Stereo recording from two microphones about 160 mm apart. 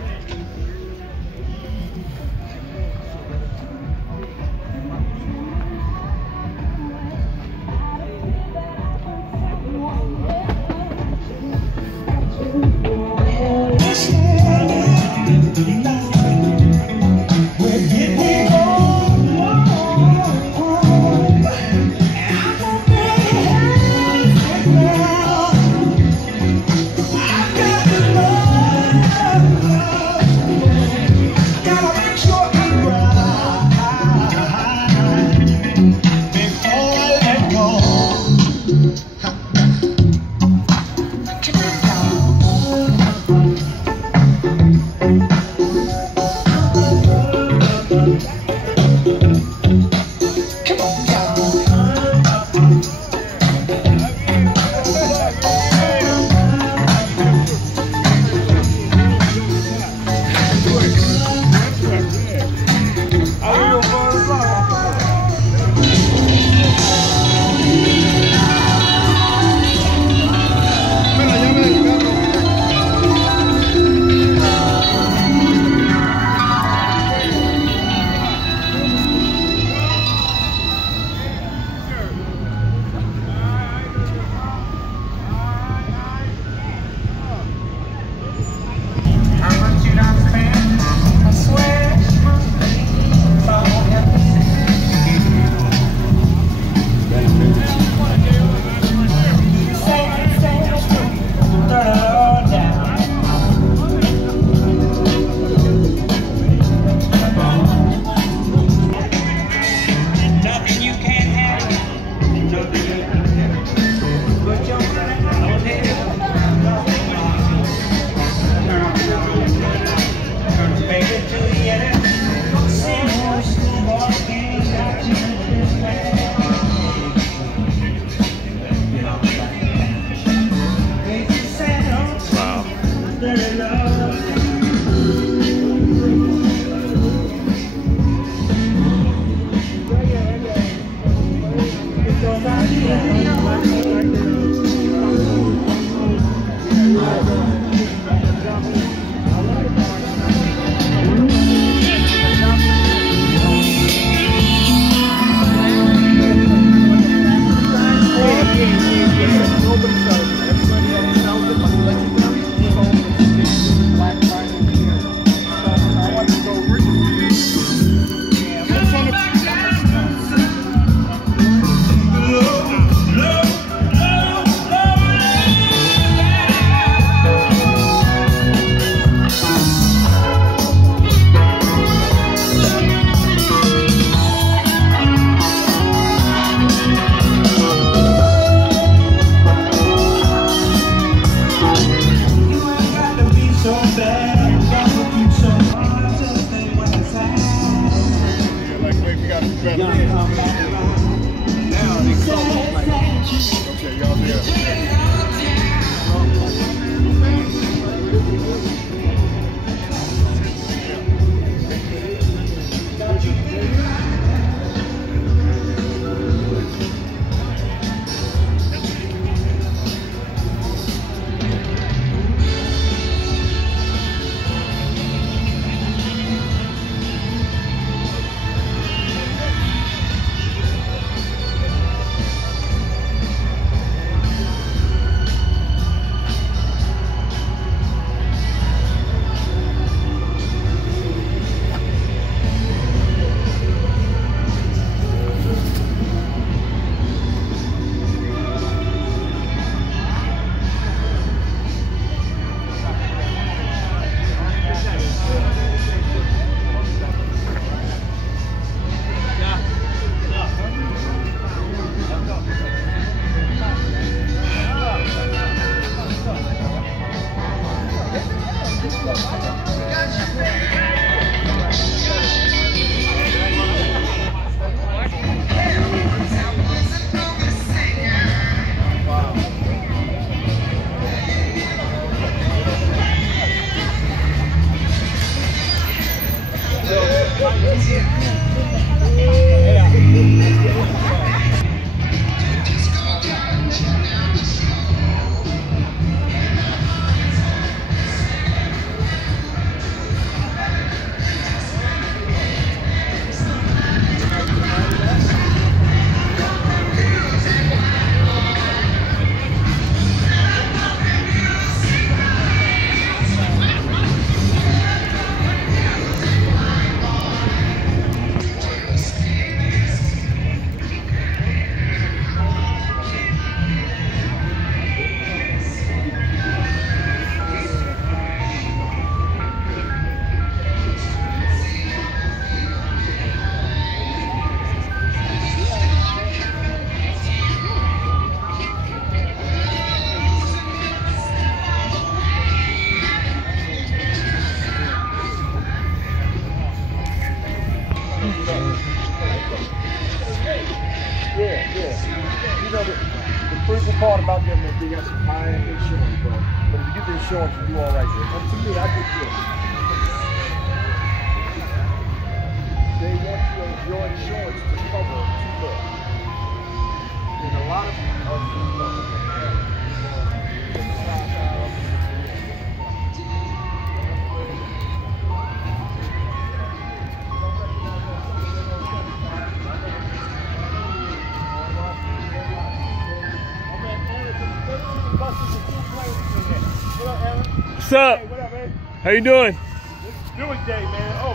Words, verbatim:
Part about them is they got some high insurance, bro. But if you get the insurance, you do all right. And to me, I think good. They want you, your insurance to cover two doors. And a lot of What's up? Hey, what up, man? How you doing? It's Jewish Day, man. Oh.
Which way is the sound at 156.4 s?
20° right (ahead or behind).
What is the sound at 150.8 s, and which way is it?
Music, 60° left (ahead or behind).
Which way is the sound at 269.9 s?
30° left (ahead or behind).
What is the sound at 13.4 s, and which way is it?
Music, 50° left (ahead or behind).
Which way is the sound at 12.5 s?
35° left (ahead or behind).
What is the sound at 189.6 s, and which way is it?
Music, 25° right (ahead or behind).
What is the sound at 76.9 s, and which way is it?
Music, 35° left (ahead or behind).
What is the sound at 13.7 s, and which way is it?
Music, 35° right (ahead or behind).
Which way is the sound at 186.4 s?
25° right (ahead or behind).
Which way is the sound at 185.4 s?
10° right (ahead or behind).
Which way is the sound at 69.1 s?
40° right (ahead or behind).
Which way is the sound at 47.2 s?
40° right (ahead or behind).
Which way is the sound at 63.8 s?
25° right (ahead or behind).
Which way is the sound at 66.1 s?
50° right (ahead or behind).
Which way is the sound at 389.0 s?
10° left (ahead or behind).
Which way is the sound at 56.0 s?
10° right (ahead or behind).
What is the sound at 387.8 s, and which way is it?
Speech, 5° right (ahead or behind).